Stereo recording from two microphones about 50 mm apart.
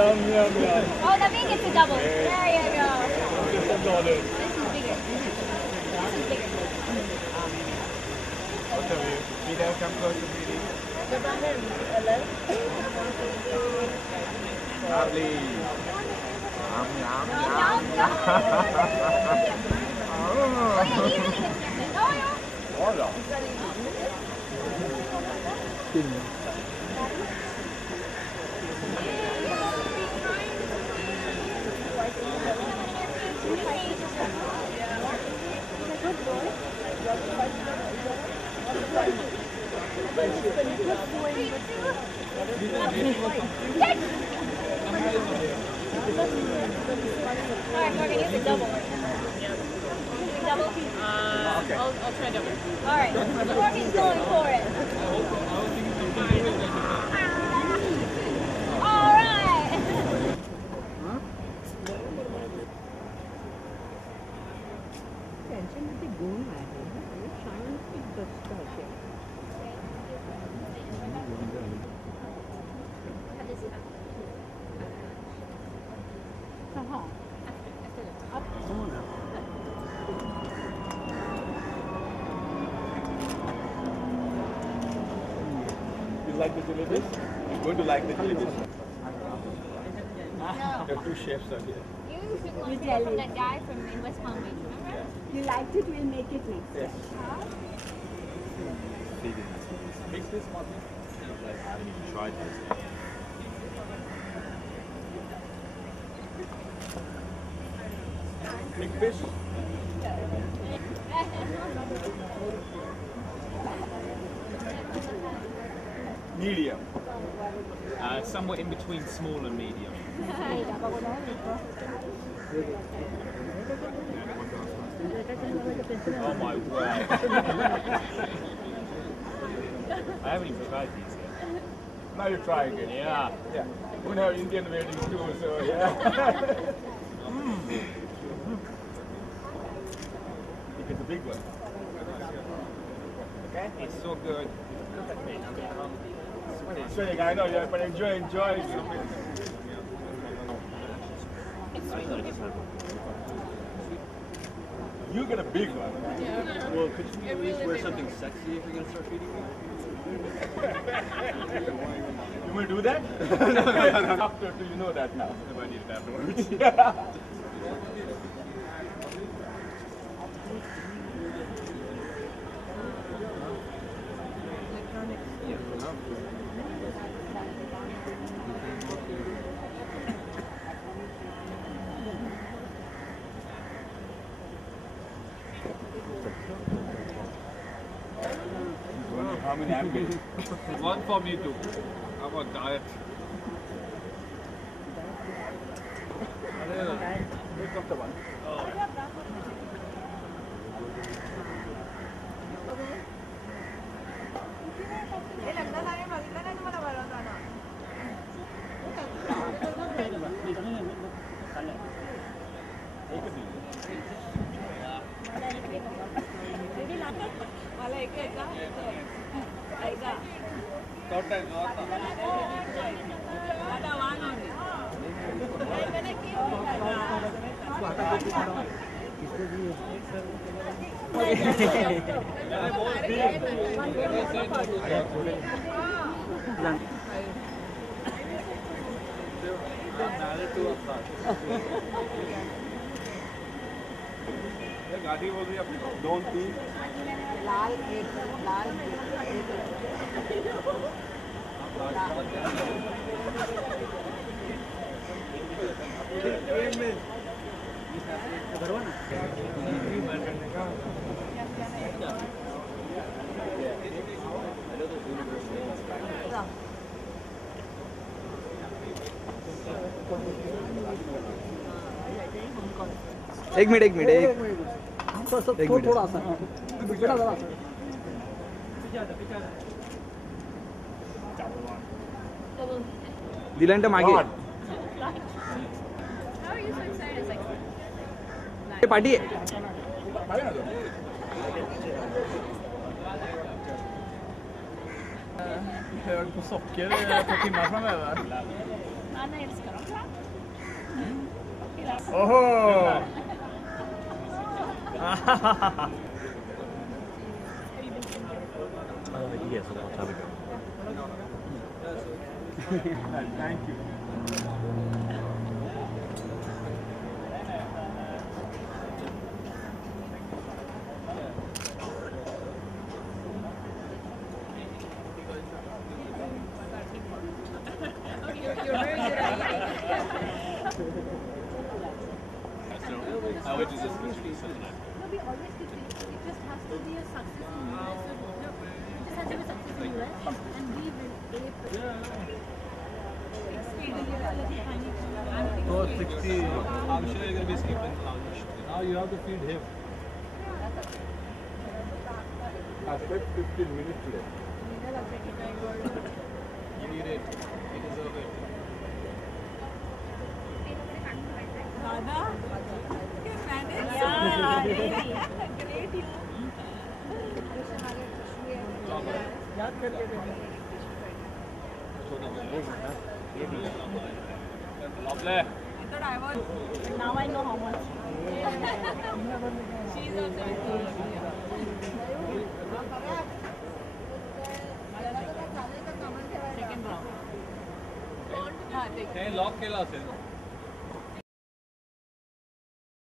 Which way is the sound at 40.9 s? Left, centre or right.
Centre.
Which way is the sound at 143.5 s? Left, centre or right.
Centre.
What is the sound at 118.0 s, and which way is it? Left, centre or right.
Speech, centre.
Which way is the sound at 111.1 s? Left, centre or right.
Centre.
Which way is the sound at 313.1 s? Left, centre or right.
Centre.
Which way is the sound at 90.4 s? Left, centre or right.
Centre.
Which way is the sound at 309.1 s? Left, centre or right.
Centre.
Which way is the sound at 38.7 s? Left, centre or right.
Centre.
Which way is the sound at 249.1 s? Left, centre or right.
Centre.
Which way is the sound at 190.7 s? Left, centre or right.
Centre.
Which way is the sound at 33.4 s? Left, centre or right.
Centre.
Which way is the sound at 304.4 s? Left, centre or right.
Centre.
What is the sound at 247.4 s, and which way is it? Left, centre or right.
Speech, centre.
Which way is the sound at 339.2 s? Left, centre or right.
Centre.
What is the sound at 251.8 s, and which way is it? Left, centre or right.
Speech, centre.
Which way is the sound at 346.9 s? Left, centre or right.
Centre.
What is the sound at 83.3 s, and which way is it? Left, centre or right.
Vehicle, centre.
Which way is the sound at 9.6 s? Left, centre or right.
Centre.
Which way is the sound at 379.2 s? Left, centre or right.
Centre.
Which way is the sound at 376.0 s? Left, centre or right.
Centre.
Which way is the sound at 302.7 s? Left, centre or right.
Centre.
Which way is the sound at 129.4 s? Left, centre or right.
Centre.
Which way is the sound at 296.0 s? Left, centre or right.
Centre.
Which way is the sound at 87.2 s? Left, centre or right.
Centre.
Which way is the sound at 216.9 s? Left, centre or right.
Centre.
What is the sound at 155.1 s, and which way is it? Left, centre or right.
Speech, centre.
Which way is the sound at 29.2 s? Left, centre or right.
Centre.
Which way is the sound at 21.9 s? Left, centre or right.
Centre.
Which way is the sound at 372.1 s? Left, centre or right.
Centre.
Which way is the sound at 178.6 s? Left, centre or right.
Centre.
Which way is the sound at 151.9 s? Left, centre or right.
Centre.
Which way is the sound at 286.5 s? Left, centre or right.
Centre.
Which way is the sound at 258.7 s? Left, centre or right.
Centre.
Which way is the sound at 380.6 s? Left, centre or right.
Centre.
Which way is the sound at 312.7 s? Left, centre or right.
Centre.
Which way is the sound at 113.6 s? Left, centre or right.
Centre.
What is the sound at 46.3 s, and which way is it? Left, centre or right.
Vehicle, centre.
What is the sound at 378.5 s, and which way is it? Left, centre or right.
Speech, left.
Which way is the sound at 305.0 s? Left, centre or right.
Left.